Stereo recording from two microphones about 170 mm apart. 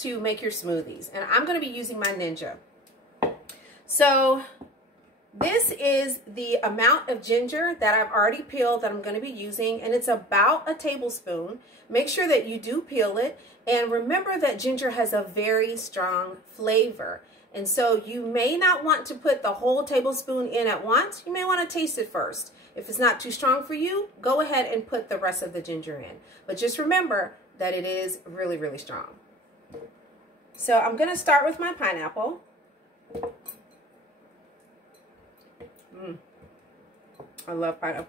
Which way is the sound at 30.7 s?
10° left (ahead or behind).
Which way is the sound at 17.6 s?
20° left (ahead or behind).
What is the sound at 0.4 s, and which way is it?
Speech, 20° left (ahead or behind).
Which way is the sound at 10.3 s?
15° left (ahead or behind).